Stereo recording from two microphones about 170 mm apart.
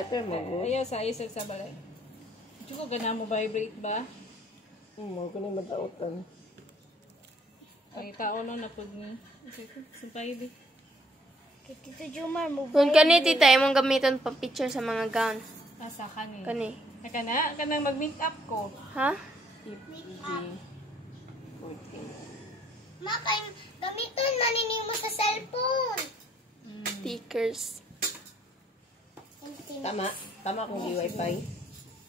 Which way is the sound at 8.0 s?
50° left (ahead or behind).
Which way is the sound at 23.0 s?
30° left (ahead or behind).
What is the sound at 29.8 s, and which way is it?
A child's voice, 40° left (ahead or behind).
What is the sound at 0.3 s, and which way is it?
A woman's voice, 40° left (ahead or behind).